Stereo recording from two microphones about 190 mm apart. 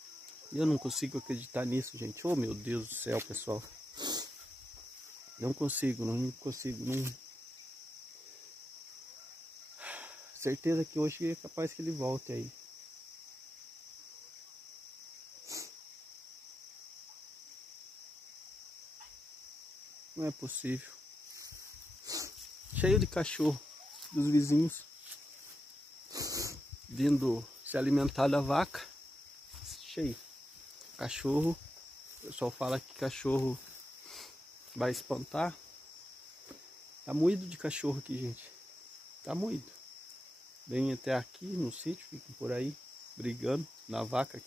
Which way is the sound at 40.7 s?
5° right (ahead or behind).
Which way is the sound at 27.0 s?
Centre (ahead or behind).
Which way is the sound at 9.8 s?
10° right (ahead or behind).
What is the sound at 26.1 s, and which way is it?
Dog, 20° right (ahead or behind).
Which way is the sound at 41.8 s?
5° right (ahead or behind).